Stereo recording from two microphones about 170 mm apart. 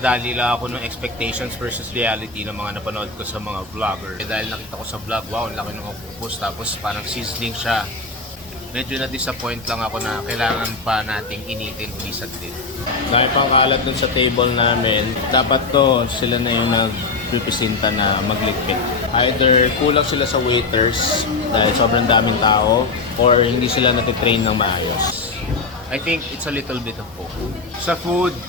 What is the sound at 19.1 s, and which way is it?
Speech, 30° left (ahead or behind).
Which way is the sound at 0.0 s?
5° right (ahead or behind).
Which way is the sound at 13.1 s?
35° left (ahead or behind).